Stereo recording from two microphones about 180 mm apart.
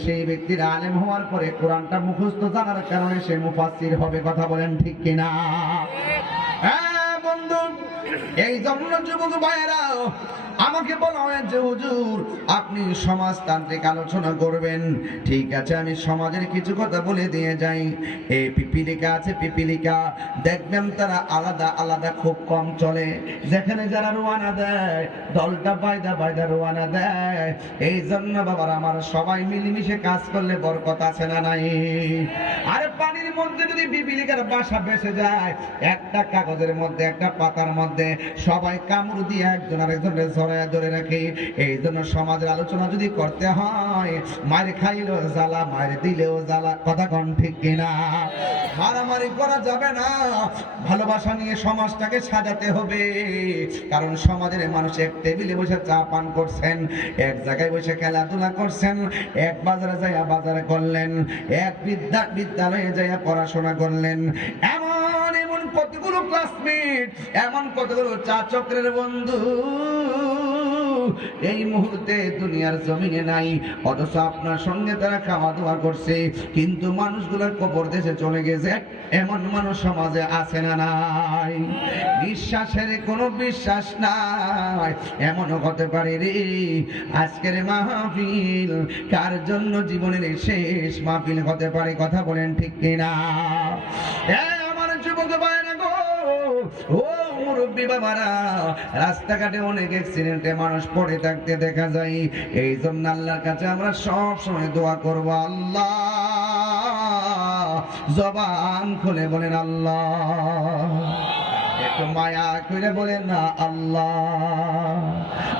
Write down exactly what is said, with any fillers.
সেই ব্যক্তির আলেম হওয়ার পরে কোরআনটা মুখস্থ জানার কারণে সে মুফাসসির হবে। কথা বলেন ঠিক কিনা? হ্যাঁ বন্ধু, এই জন্য যুবক ভাইয়েরা আমাকে বলা হয় যে হুজুর আপনি সমাজতান্ত্রিক আলোচনা করবেন। ঠিক আছে, আমি সমাজের কিছু কথা বলে দিয়ে যাই। এই পিপিলিকা আছে, পিপিলিকা দেখবেন তারা আলাদা আলাদা খুব কম চলে। যেখানে যারা রোয়ানা দেয় দলটা বাইদা বাইদা রোয়ানা দেয়। এই জন্য বাবার আমার সবাই মিলেমিশে কাজ করলে বরকত আছে না নাই? আরে পানির মধ্যে যদি পিপিলিকার বাসা বেসে যায়, একটা কাগজের মধ্যে একটা পাতার মধ্যে সবাই কামড় দিয়ে একজন আরেকজনের জড়ায় ধরে রাখে। এই জন্য সমাজের আলোচনা যদি করতে হয়, মার খাইলেও জ্বালা, মার দিলেও জ্বালা। কথা কোন ঠিক কিনা? মারামারি করা যাবে না, ভালোবাসা নিয়ে সমাজটাকে সাজাতে হবে। কারণ সমাজের মানুষ এক টেবিলে বসে চা পান করছেন, এক জায়গায় বসে খেলাধুলা করছেন, এক বাজারে যাইয়া বাজারে করলেন, এক বিদ্যা বিদ্যালয়ে যাইয়া পড়াশোনা করলেন। এমন এমন কতগুলো ক্লাসমেট, এমন কতগুলো চা চক্রের বন্ধু এই মুহূর্তে দুনিয়ার জমিনে নাই, অথচ আপনার সঙ্গে তারা খাওয়া দাওয়া করছে, কিন্তু মানুষগুলোর কবর দেশে চলে গেছে। এমন মানুষ সমাজে আছে না নাই? বিশ্বাসের কোনো বিশ্বাস নাই। এমনও হতে পারে রে আজকের মাহফিল কার জন্য জীবনের শেষ মাহফিল হতে পারে। কথা বলেন ঠিক কিনা? আমার যুবক ভাইরা গো, ও মুরব্বী বাবারা, রাস্তাঘাটে অনেক অ্যাক্সিডেন্টে মানুষ পড়ে থাকতে দেখা যায়। এই জন্য আল্লাহর কাছে আমরা সব সময় দোয়া করব, আল্লাহ জবান খুলে বলেন আল্লাহ, একটু মায়া করে বলেন না আল্লাহ।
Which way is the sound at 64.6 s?
40° right (ahead or behind).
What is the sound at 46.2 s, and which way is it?
Music, 45° right (ahead or behind).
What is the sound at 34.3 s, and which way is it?
A man's voice, 45° right (ahead or behind).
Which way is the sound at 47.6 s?
45° right (ahead or behind).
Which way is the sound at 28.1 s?
15° right (ahead or behind).